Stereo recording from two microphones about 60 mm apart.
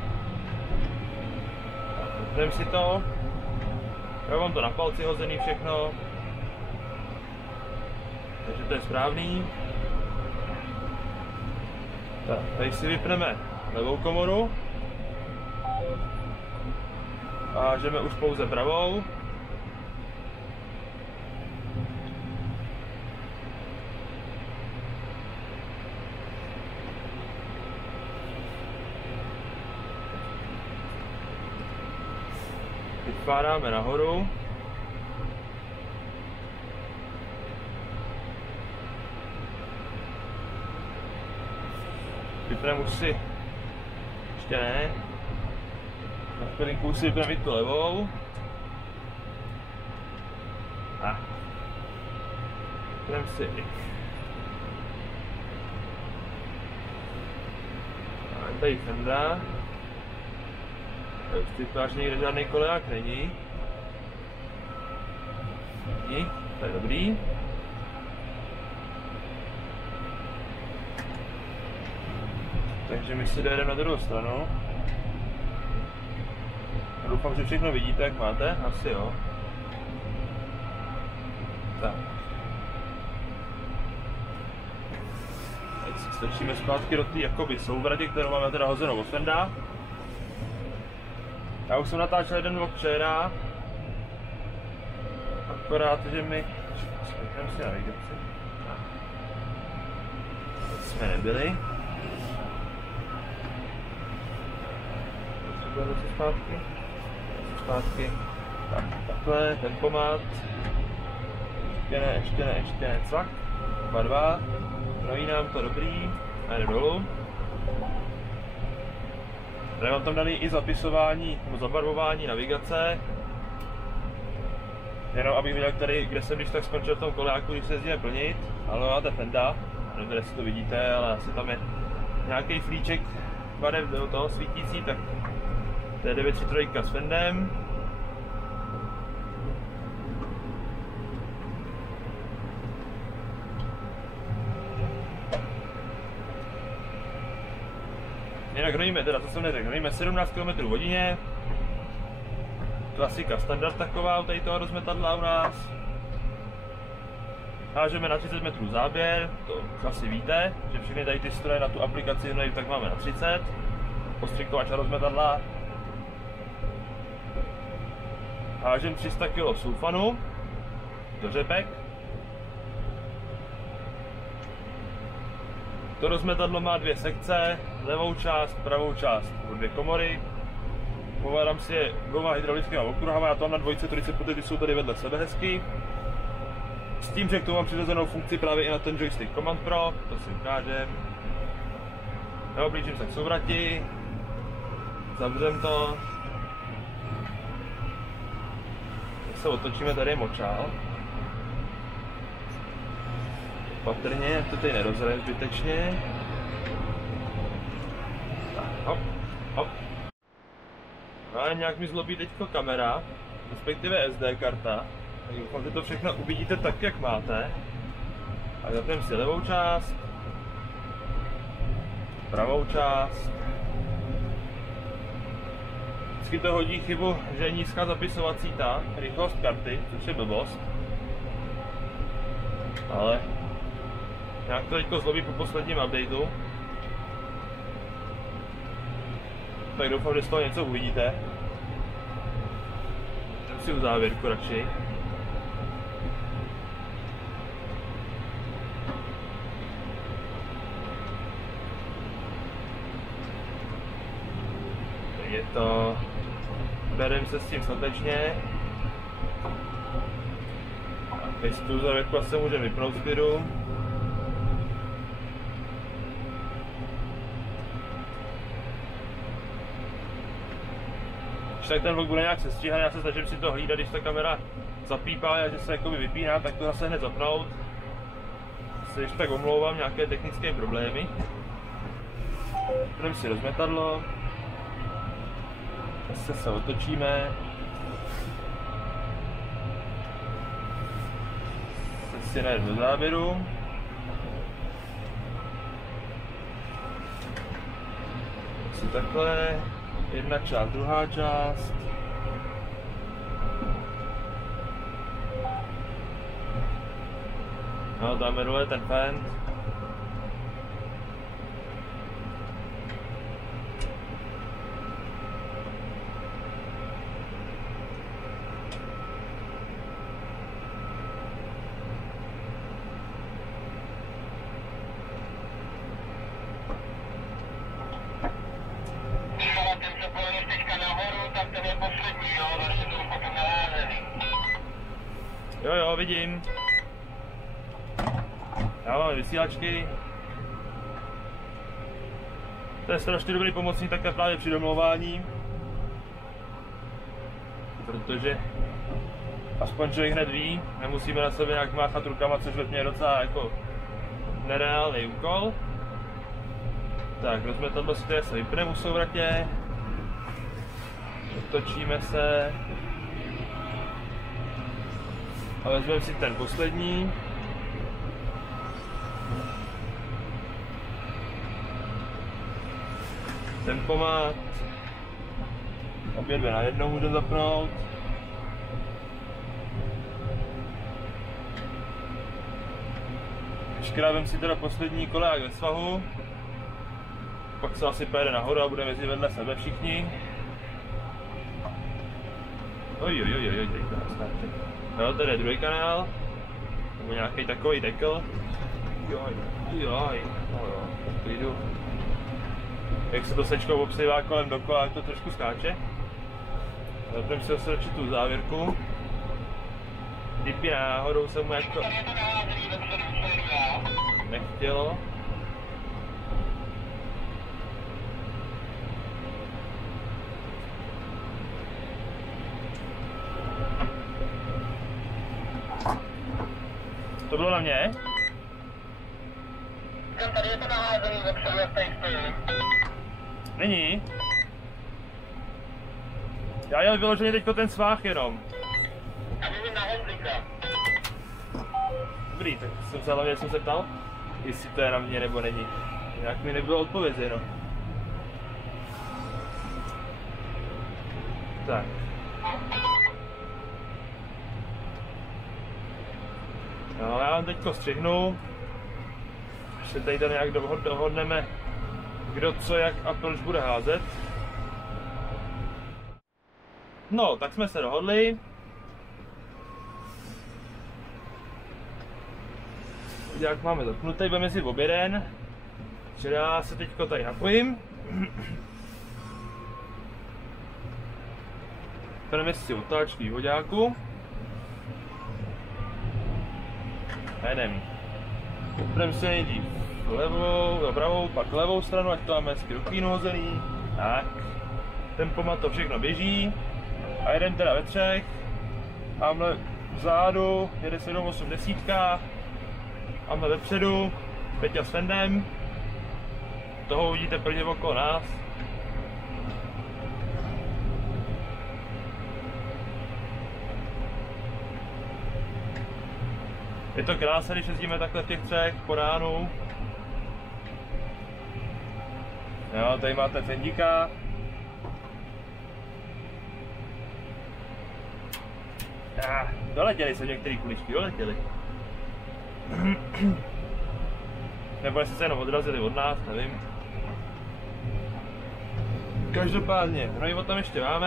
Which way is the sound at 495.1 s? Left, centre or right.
Left.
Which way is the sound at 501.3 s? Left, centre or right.
Left.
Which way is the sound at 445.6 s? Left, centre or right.
Centre.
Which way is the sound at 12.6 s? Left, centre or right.
Left.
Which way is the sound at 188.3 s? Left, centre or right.
Left.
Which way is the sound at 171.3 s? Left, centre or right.
Left.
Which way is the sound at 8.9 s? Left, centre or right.
Left.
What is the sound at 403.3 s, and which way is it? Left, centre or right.
Speech, left.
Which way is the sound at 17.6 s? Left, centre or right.
Left.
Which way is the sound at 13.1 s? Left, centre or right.
Left.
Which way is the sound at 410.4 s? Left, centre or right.
Left.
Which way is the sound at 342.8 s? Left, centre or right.
Left.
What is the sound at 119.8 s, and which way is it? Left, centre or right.
Speech, left.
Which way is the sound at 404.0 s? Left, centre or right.
Left.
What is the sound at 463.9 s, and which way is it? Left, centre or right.
Music, centre.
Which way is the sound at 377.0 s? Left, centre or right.
Left.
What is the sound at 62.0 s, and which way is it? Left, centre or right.
Speech, left.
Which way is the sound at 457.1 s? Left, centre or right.
Left.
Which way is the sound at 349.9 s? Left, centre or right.
Left.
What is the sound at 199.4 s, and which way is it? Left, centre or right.
Speech, left.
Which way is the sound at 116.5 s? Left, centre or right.
Left.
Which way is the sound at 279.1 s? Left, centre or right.
Centre.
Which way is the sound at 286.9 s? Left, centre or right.
Left.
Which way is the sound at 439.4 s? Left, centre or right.
Centre.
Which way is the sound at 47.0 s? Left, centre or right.
Left.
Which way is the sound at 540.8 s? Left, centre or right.
Left.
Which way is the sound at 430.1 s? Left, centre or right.
Left.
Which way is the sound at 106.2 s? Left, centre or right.
Left.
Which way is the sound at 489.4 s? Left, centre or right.
Left.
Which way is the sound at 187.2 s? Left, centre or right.
Left.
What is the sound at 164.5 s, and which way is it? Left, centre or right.
Speech, left.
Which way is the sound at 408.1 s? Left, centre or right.
Left.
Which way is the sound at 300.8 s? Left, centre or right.
Left.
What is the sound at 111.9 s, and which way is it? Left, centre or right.
A man's voice, left.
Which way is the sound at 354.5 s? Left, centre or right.
Left.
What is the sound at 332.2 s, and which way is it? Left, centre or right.
Honk, left.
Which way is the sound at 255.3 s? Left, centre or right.
Left.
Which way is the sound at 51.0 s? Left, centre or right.
Left.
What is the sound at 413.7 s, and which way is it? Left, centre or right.
Music, left.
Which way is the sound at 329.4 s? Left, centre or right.
Left.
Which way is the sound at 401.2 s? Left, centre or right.
Left.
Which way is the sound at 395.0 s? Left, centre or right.
Left.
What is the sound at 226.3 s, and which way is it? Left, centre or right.
Speech, left.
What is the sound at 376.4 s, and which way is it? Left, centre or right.
Speech, left.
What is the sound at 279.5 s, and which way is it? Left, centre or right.
A man's voice, left.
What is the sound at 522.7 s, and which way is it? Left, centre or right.
Speech, left.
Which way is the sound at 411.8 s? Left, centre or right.
Left.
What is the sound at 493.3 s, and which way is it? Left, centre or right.
Speech, left.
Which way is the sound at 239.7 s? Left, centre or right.
Left.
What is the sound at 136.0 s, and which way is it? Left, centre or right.
Speech, left.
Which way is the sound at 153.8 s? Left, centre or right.
Left.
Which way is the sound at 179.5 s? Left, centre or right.
Left.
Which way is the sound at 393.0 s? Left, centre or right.
Left.